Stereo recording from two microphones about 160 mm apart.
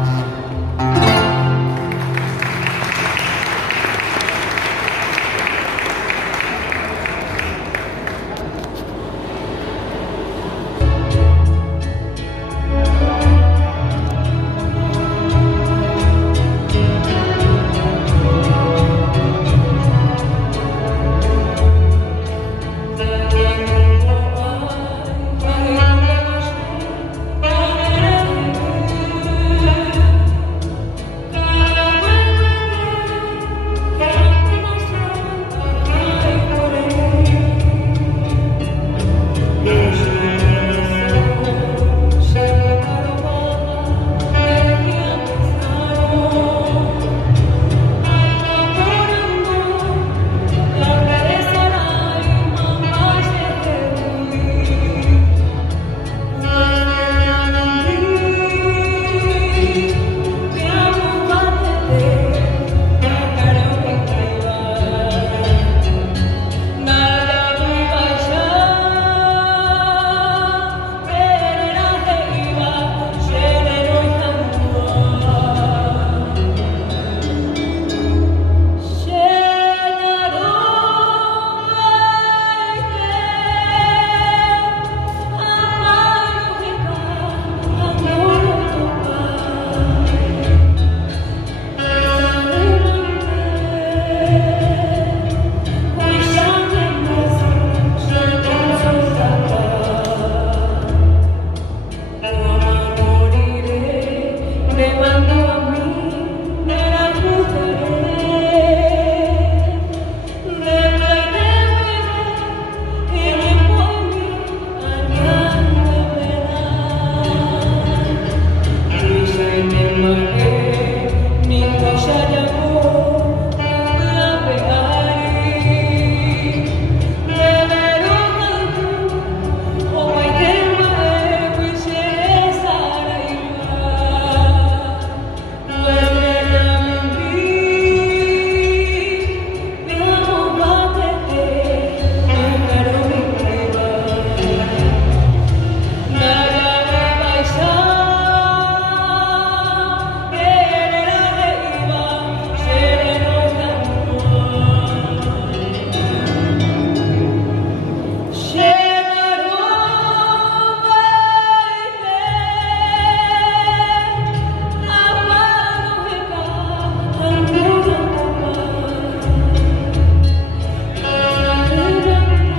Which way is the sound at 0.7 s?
20° left (ahead or behind).